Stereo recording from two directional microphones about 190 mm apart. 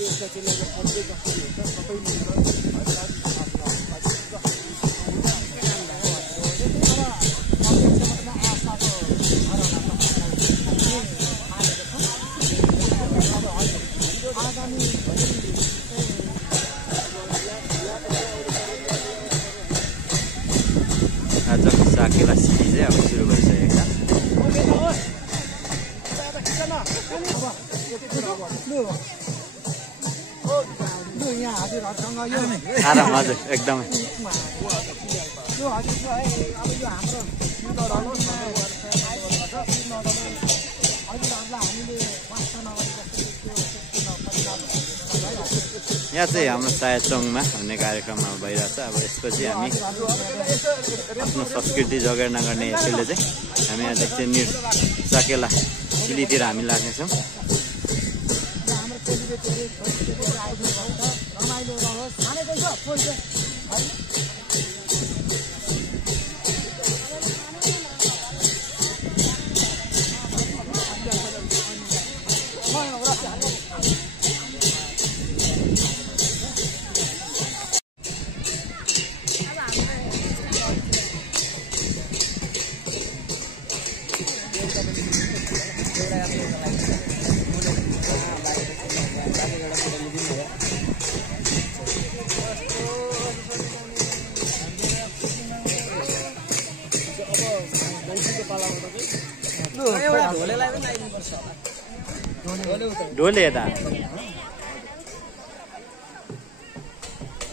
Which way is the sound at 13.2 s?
30° left (ahead or behind).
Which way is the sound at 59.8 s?
25° left (ahead or behind).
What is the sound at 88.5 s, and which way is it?
Music, 20° left (ahead or behind).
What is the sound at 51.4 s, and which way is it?
Speech, centre (ahead or behind).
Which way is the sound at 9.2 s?
30° left (ahead or behind).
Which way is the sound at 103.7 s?
35° left (ahead or behind).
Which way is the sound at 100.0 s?
50° right (ahead or behind).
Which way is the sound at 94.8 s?
40° left (ahead or behind).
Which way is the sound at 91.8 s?
10° left (ahead or behind).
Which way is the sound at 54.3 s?
35° left (ahead or behind).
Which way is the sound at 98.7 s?
50° left (ahead or behind).